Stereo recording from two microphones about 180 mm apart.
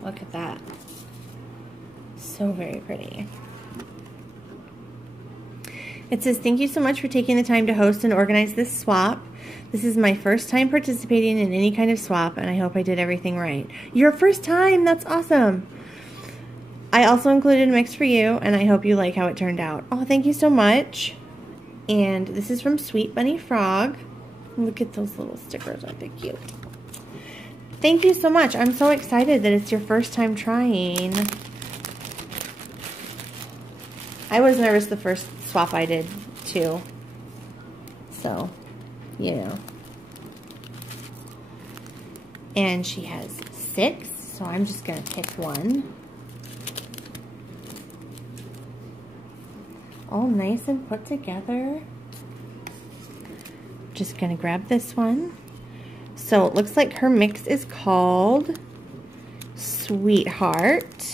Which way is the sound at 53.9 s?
Centre (ahead or behind).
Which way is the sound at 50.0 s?
15° left (ahead or behind).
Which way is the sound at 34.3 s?
5° right (ahead or behind).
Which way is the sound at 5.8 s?
Centre (ahead or behind).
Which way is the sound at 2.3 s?
Centre (ahead or behind).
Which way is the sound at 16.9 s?
Centre (ahead or behind).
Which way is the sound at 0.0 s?
Centre (ahead or behind).